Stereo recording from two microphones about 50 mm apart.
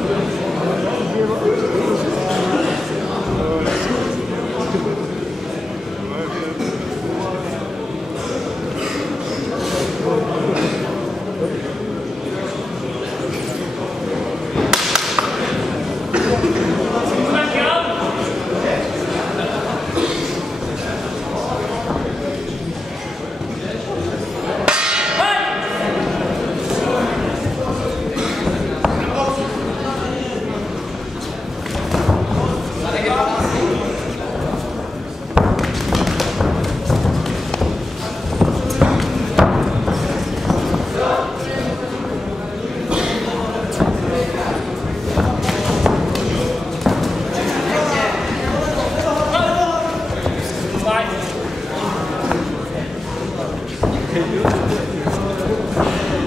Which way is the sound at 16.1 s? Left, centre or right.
Centre.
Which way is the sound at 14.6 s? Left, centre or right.
Centre.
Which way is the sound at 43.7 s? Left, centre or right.
Centre.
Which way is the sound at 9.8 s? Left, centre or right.
Centre.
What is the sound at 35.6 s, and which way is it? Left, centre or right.
Thump, centre.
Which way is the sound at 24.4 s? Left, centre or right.
Centre.